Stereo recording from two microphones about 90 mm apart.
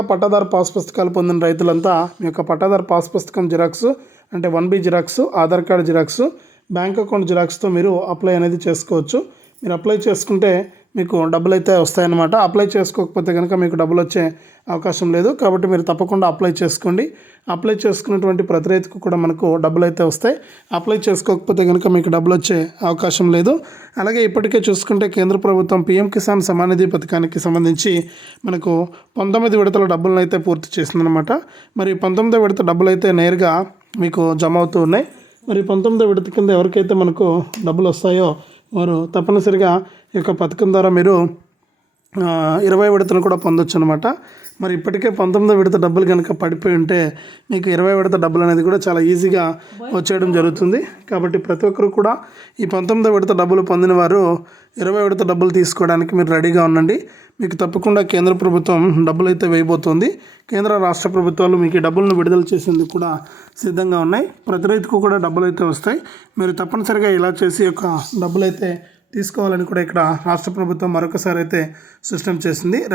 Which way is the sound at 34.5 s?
40° right (ahead or behind).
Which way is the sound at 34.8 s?
30° right (ahead or behind).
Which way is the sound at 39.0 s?
45° right (ahead or behind).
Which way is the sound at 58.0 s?
65° right (ahead or behind).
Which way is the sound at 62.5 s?
70° right (ahead or behind).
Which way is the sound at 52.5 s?
45° right (ahead or behind).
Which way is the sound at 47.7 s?
35° right (ahead or behind).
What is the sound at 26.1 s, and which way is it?
Speech, 35° right (ahead or behind).